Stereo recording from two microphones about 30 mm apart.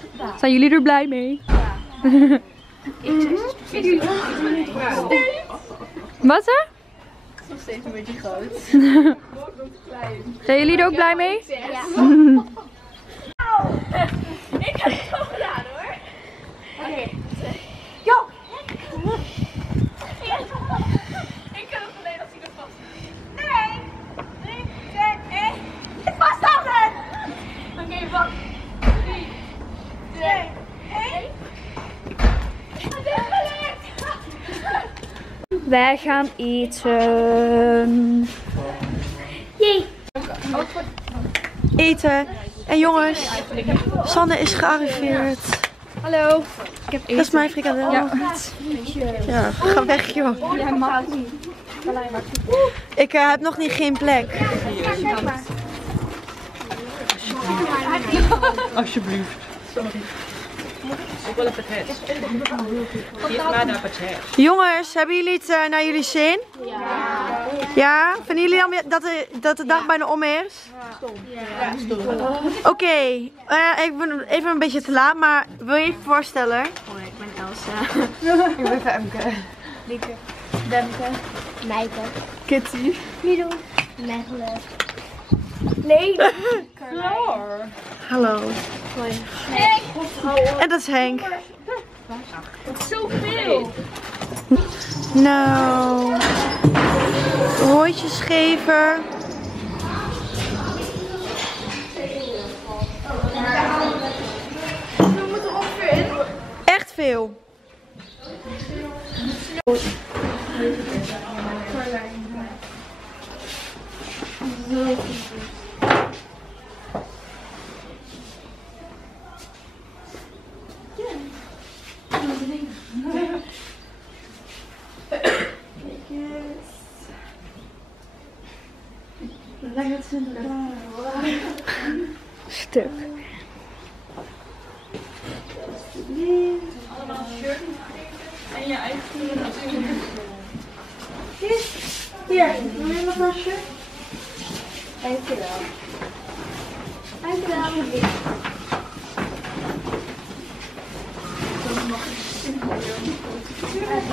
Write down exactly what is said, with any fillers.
Zijn jullie er blij mee? Ja. Wat hè? Het is nog steeds een beetje groot. Zijn jullie er ook blij mee? Ja. Ik heb het zo gedaan hoor. Oké. Okay. Yo! Ik kan het alleen als hij er vast is. Nee! drie, twee, één. Vasthouden! Oké, okay, wacht. drie, twee, één. Het is gelukt! Wij gaan eten. Jee! Eten. En jongens, Sanne is gearriveerd. Hallo. Ik heb eten. Dat is mijn frikandel. Ja. Ja, ga weg joh. Ja, mag niet. Ik uh, heb nog niet geen plek. Alsjeblieft. Ik wil even het. Jongens, hebben jullie het uh, naar jullie zin? Ja. Ja? Vinden jullie dan dat de, dat de dag ja. bijna om is? Ja. Oké, okay. uh, ik ben even een beetje te laat, maar wil je je even voorstellen? Hoi, ik ben Elsa. Ik ben Femke. Lieke. Demke. Meike. Kitty. Mido. Mechelen. Leen. Floor. Hallo. Hoi. Henk. En dat is Henk. Dat is zoveel. Nou. Rondjes geven. We moeten ongeveer in. Echt veel. Stuk. Allemaal een shirt en je eigen schoenen natuurlijk. Hier, wil je nog een shirt? Dankjewel. Dankjewel.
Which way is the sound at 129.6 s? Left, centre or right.
Centre.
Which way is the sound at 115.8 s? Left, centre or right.
Centre.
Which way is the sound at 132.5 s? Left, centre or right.
Centre.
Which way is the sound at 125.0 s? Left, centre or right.
Centre.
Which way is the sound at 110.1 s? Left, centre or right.
Centre.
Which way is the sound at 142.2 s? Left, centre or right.
Centre.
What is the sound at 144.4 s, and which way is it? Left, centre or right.
Cupboard open or close, centre.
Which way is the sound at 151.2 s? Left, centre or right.
Centre.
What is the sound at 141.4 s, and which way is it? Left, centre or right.
Speech, centre.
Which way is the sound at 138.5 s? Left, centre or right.
Centre.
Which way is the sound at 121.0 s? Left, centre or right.
Centre.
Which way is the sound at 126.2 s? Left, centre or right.
Centre.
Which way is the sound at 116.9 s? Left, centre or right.
Centre.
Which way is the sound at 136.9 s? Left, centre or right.
Centre.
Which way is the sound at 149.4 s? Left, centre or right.
Centre.